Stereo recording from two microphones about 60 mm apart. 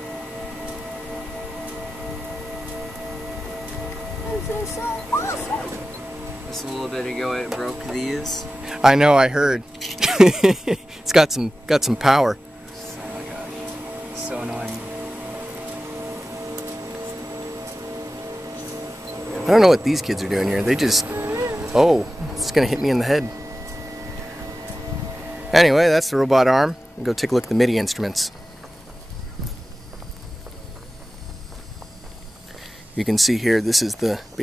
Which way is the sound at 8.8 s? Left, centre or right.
Centre.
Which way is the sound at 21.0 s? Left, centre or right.
Right.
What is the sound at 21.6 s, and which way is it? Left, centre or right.
Speech, centre.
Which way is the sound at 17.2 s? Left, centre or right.
Right.